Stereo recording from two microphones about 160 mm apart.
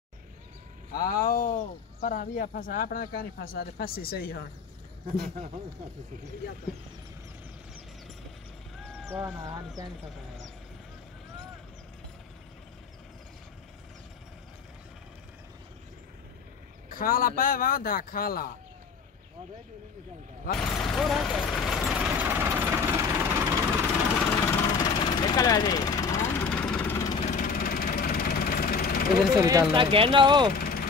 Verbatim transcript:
आओ पर अभी फंसा अपना का नहीं फंसा दे फंसी सही हो कौन आ नहीं कैन फंसाएगा खाला पे बांधा खाला निकल आजे इधर से निकालना है कहना हो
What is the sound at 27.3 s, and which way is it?
Engine, 60° left (ahead or behind).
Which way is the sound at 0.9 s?
65° left (ahead or behind).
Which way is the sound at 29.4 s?
25° right (ahead or behind).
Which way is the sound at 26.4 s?
5° left (ahead or behind).